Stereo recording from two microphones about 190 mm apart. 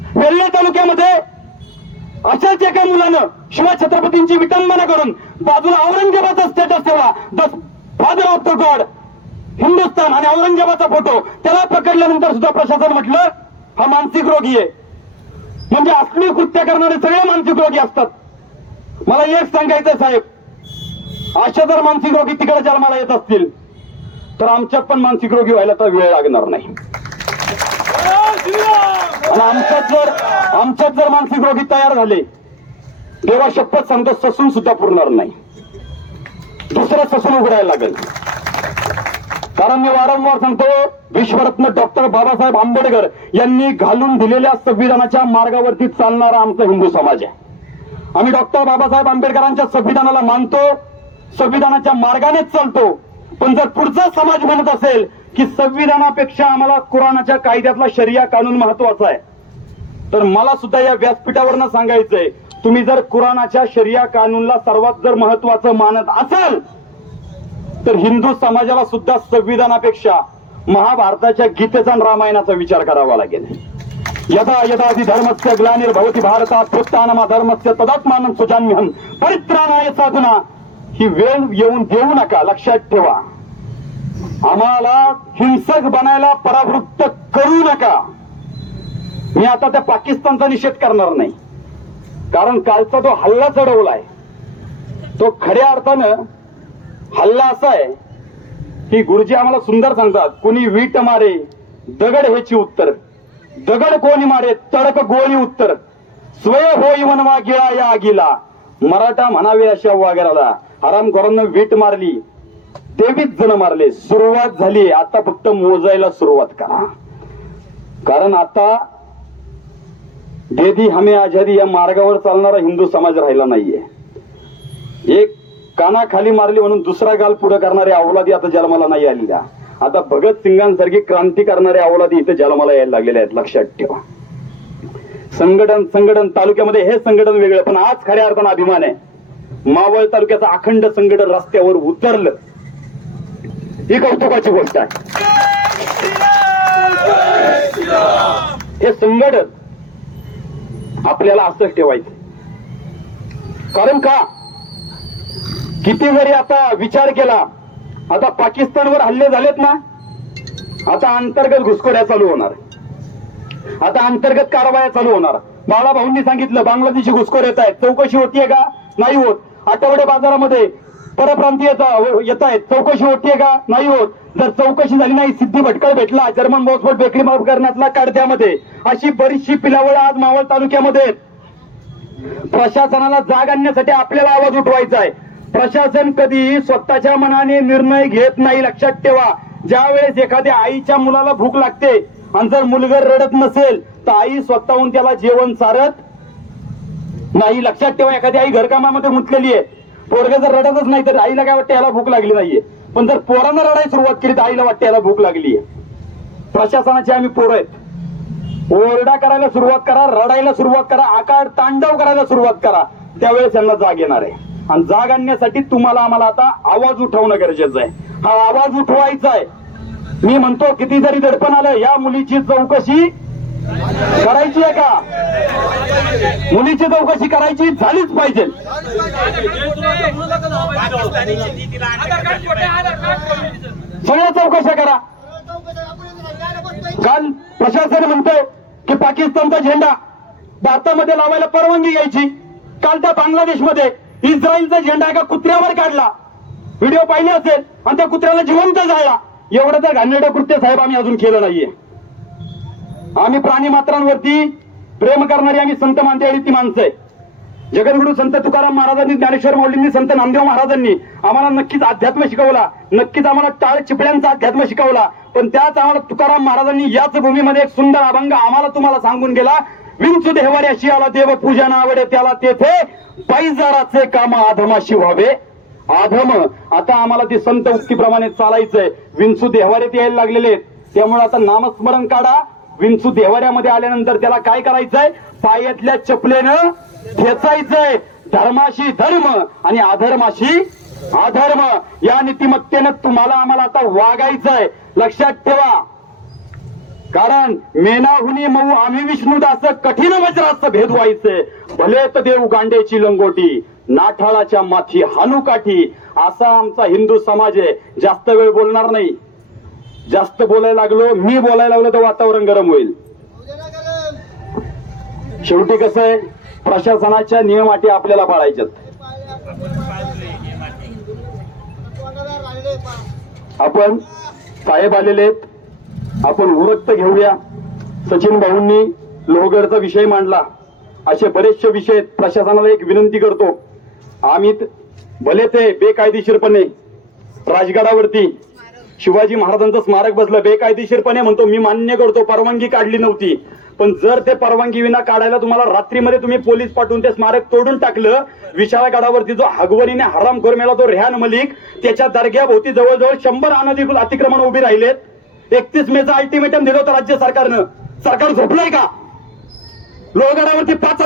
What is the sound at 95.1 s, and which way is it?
A man's voice, 35° left (ahead or behind).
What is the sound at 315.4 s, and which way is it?
A man's voice, 45° left (ahead or behind).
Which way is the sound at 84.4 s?
40° left (ahead or behind).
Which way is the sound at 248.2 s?
40° left (ahead or behind).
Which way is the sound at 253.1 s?
45° left (ahead or behind).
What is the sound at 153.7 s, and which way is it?
A man's voice, 45° left (ahead or behind).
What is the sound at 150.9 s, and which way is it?
A man's voice, 45° left (ahead or behind).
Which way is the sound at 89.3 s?
40° left (ahead or behind).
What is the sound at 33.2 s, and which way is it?
A man's voice, 40° left (ahead or behind).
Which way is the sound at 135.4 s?
40° left (ahead or behind).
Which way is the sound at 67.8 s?
40° left (ahead or behind).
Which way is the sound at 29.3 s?
40° left (ahead or behind).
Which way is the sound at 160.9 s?
45° left (ahead or behind).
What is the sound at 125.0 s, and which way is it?
A man's voice, 40° left (ahead or behind).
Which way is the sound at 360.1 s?
45° left (ahead or behind).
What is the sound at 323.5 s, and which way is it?
Speech, 45° left (ahead or behind).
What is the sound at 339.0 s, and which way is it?
A man's voice, 45° left (ahead or behind).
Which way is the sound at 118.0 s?
40° left (ahead or behind).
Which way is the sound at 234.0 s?
40° left (ahead or behind).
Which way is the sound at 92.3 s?
35° left (ahead or behind).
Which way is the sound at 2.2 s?
40° left (ahead or behind).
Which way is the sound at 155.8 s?
40° left (ahead or behind).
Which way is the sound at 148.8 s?
45° left (ahead or behind).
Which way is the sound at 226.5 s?
40° left (ahead or behind).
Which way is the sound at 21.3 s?
40° left (ahead or behind).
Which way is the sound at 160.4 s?
20° right (ahead or behind).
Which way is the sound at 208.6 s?
40° left (ahead or behind).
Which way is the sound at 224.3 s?
40° left (ahead or behind).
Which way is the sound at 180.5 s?
45° left (ahead or behind).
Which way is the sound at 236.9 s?
45° left (ahead or behind).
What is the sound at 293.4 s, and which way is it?
A man's voice, 45° left (ahead or behind).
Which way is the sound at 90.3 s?
40° left (ahead or behind).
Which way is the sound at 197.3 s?
40° left (ahead or behind).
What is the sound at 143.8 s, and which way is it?
A man's voice, 50° left (ahead or behind).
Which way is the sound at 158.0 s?
45° left (ahead or behind).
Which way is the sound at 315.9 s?
40° left (ahead or behind).